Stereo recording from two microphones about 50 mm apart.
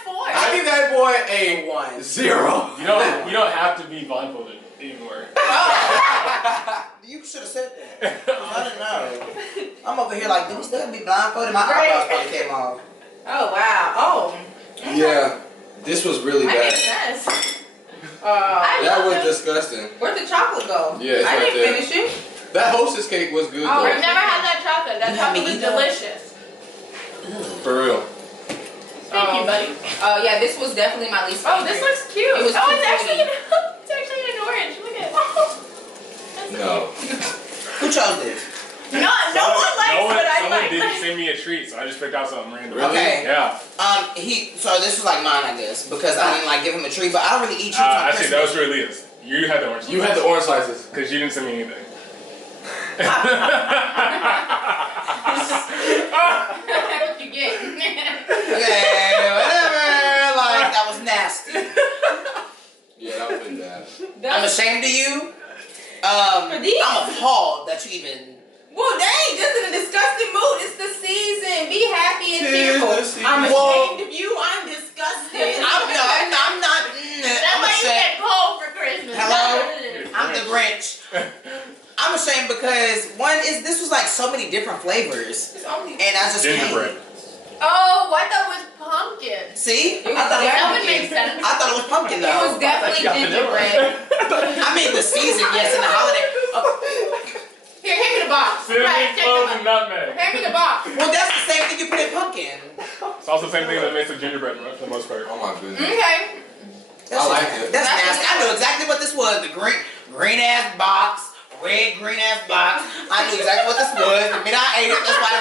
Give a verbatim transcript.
four. I give that boy a one. Zero. You don't, you don't have to be blindfolded anymore. You should have said that. I didn't know. I'm over here like, do we still be blindfolded? My eyebrows probably came off. Oh, wow. Oh. Okay. Yeah. This was really bad. I didn't guess. Uh, that was disgusting. Where'd the chocolate go? Yeah, it's I right didn't there. finish it. That Hostess cake was good. Oh, though. I've never had that chocolate. That chocolate was delicious. For real. Thank um, you, buddy. Oh uh, yeah, this was definitely my least favorite. Oh, this looks cute. It was oh, it's actually, it's actually an orange. Look at it. That's no. Who chose this? No, no one likes no one, what I like. Someone didn't send me a treat, so I just picked out something random. Really? Okay. Yeah. Um, he. So this was like mine, I guess, because I didn't like give him a treat, but I don't really eat treats uh, on Christmas. Actually, that was for Elias. You had the orange. You had the orange slices because you didn't send me anything. What you get? Okay, whatever. Like that was nasty. Yeah, that was pretty bad. I'm ashamed of you. Um, I'm appalled that you even. Well, dang, just in a disgusting mood. It's the season. Be happy and cheerful. I'm ashamed well, of you. I'm disgusted. I'm not. I'm not. I'm not mm, That's I'm why ashamed. You get cold for Christmas. Hello, I'm the Grinch. I'm ashamed because one is this was like so many different flavors, it's only and I just gingerbread. Oh, I thought it was pumpkin. See, it was I thought that would make sense. I thought it was pumpkin though. It was definitely gingerbread. I mean the season, yes, and the holiday. Oh. Here, hand me the box. Right, clove and nutmeg. Hand me the box. Well, that's the same thing you put in pumpkin. It's also the same thing that makes a gingerbread for the most part. Oh my goodness. Okay. That's I like it. That's, that's nasty. I knew exactly what this was. The green, green ass box. Red, green ass box. I knew exactly what this was. The minute I ate it, that's why I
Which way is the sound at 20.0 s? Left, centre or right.
Centre.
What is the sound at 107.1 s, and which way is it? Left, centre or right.
Speech, centre.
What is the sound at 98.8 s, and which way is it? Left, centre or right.
Speech, centre.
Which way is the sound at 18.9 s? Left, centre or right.
Centre.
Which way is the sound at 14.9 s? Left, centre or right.
Centre.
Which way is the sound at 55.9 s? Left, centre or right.
Centre.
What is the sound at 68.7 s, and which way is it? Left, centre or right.
Speech, centre.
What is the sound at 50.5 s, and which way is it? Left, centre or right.
Speech, centre.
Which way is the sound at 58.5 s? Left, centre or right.
Centre.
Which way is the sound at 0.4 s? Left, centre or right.
Centre.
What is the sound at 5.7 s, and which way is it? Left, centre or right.
Speech, centre.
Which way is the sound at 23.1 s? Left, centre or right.
Centre.